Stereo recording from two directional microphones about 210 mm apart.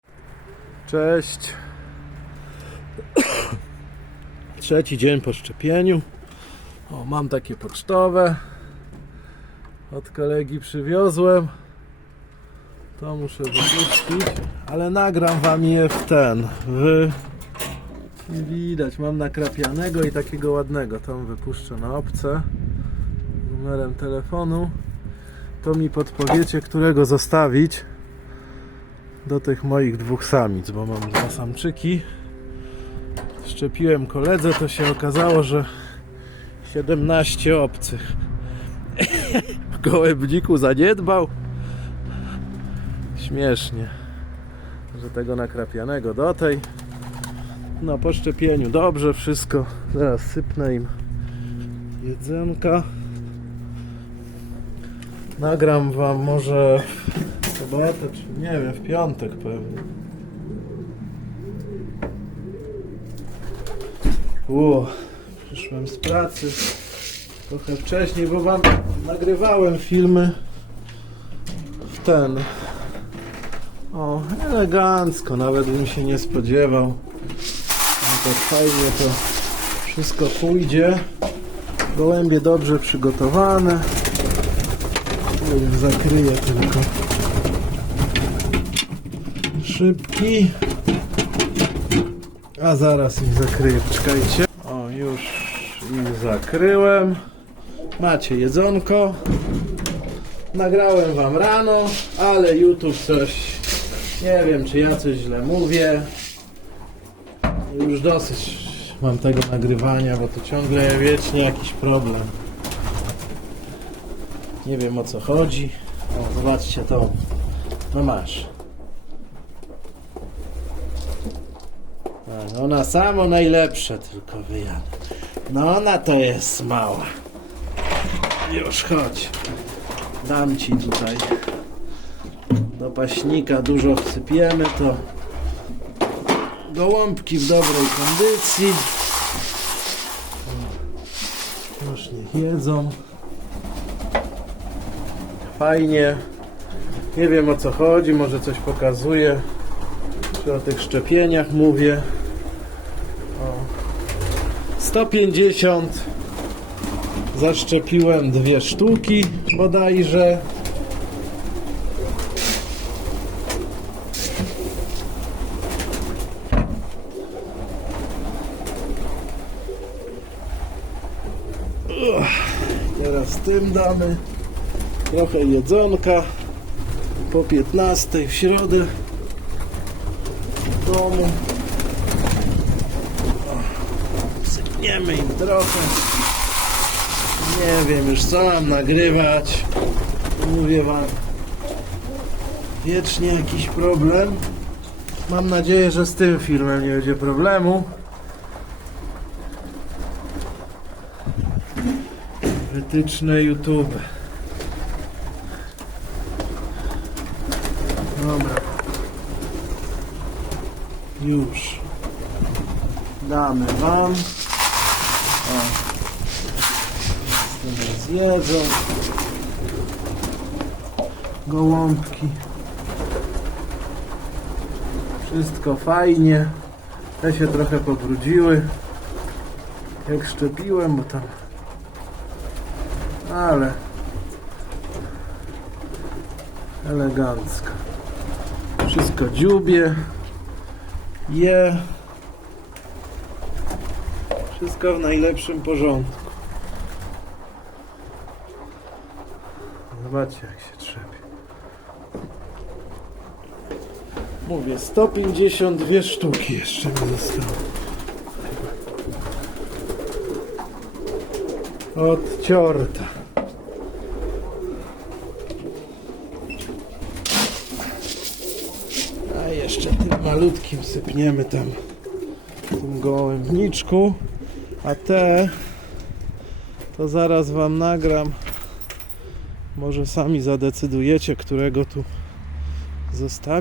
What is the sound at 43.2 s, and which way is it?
Speech, 25° left (ahead or behind).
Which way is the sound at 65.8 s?
50° right (ahead or behind).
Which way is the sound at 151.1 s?
25° left (ahead or behind).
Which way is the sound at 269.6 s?
30° right (ahead or behind).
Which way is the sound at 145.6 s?
5° left (ahead or behind).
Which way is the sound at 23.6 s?
15° left (ahead or behind).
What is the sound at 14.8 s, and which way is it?
Speech, 30° left (ahead or behind).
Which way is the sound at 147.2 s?
10° left (ahead or behind).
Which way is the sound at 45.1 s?
15° left (ahead or behind).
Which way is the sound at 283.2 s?
40° right (ahead or behind).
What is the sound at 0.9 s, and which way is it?
Speech, 10° left (ahead or behind).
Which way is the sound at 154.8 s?
30° left (ahead or behind).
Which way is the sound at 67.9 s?
50° right (ahead or behind).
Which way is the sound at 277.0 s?
25° right (ahead or behind).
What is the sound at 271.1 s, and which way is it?
Speech, 40° right (ahead or behind).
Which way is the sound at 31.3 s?
25° left (ahead or behind).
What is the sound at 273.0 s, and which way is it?
Speech, 25° right (ahead or behind).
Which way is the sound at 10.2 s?
20° left (ahead or behind).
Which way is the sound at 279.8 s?
30° right (ahead or behind).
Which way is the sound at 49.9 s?
Centre (ahead or behind).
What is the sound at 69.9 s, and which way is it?
Speech, 20° right (ahead or behind).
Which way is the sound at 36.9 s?
30° left (ahead or behind).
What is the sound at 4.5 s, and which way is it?
Speech, 35° left (ahead or behind).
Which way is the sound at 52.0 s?
40° left (ahead or behind).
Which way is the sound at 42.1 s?
30° left (ahead or behind).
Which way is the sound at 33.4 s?
30° left (ahead or behind).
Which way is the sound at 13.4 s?
20° left (ahead or behind).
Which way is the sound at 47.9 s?
35° left (ahead or behind).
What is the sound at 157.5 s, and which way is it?
Speech, 35° right (ahead or behind).